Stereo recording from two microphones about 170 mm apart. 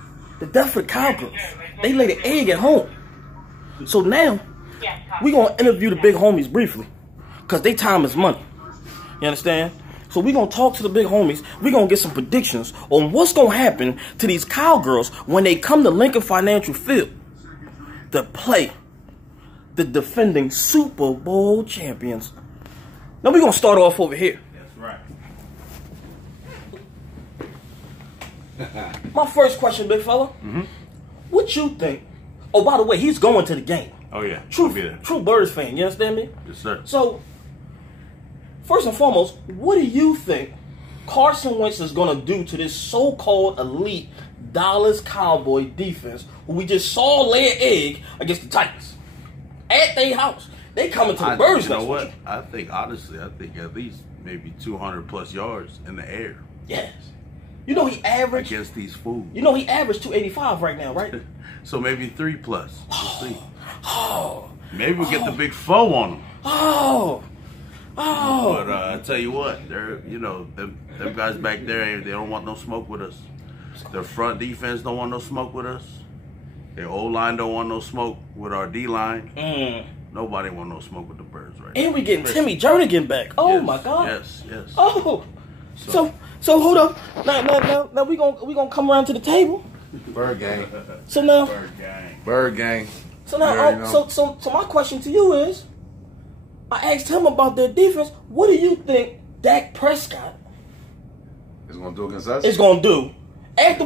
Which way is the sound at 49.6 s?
35° left (ahead or behind).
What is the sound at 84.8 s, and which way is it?
Speech, 45° left (ahead or behind).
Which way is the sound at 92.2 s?
15° left (ahead or behind).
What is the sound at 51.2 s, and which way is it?
Speech, 30° right (ahead or behind).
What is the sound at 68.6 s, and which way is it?
Speech, 50° right (ahead or behind).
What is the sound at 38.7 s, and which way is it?
Speech, 35° left (ahead or behind).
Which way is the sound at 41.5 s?
30° left (ahead or behind).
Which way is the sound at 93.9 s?
20° right (ahead or behind).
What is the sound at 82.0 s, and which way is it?
Speech, centre (ahead or behind).